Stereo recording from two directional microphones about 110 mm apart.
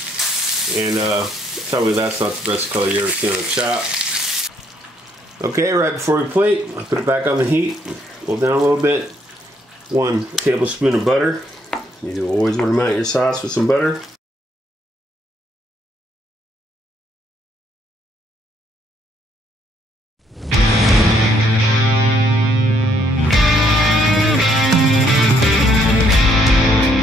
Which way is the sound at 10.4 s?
10° right (ahead or behind).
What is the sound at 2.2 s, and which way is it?
Speech, 60° right (ahead or behind).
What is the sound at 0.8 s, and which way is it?
Speech, 35° right (ahead or behind).